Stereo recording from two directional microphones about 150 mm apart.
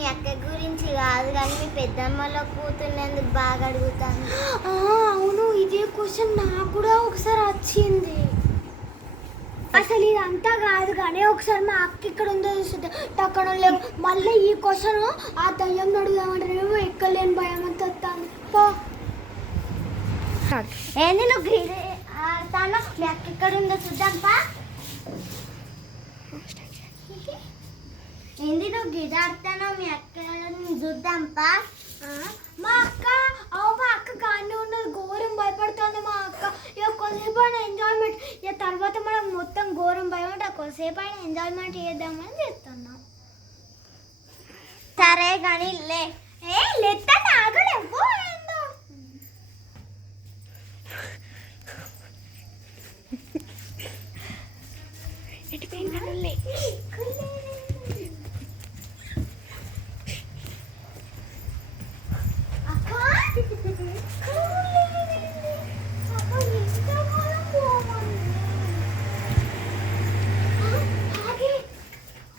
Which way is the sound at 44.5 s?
Centre (ahead or behind).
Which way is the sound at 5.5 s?
Centre (ahead or behind).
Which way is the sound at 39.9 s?
Centre (ahead or behind).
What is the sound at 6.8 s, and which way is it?
Child singing, 5° left (ahead or behind).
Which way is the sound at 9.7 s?
5° right (ahead or behind).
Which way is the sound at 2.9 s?
15° left (ahead or behind).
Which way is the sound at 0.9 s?
5° left (ahead or behind).